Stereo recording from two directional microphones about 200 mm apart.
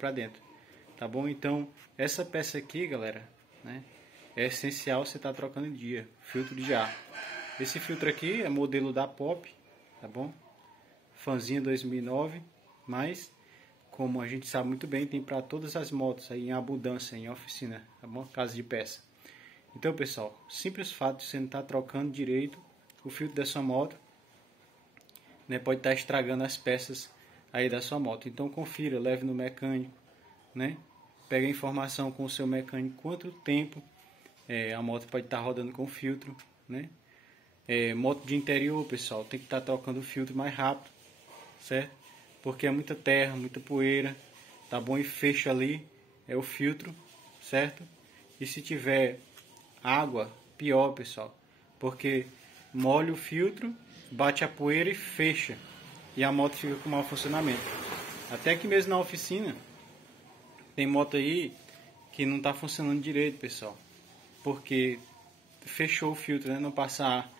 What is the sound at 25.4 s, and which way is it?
A man's voice, centre (ahead or behind).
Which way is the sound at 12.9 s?
5° right (ahead or behind).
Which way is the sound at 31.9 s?
15° right (ahead or behind).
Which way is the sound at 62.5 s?
5° right (ahead or behind).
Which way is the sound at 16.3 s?
5° right (ahead or behind).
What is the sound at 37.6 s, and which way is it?
Speech, centre (ahead or behind).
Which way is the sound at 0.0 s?
5° right (ahead or behind).